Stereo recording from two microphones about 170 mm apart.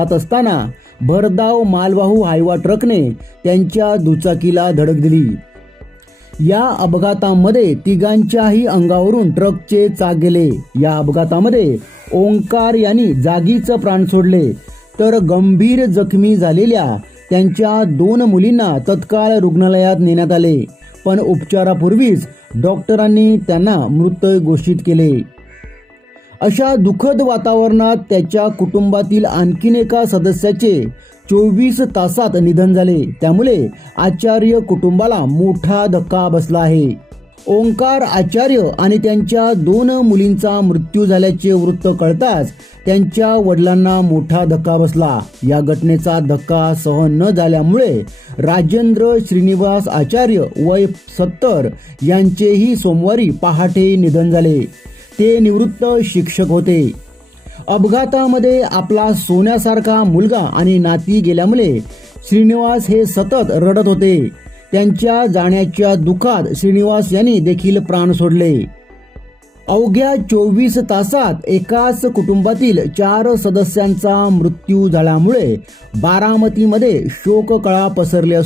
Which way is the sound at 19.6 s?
20° right (ahead or behind).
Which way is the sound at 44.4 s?
35° right (ahead or behind).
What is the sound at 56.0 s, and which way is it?
Speech, 15° right (ahead or behind).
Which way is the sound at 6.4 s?
20° right (ahead or behind).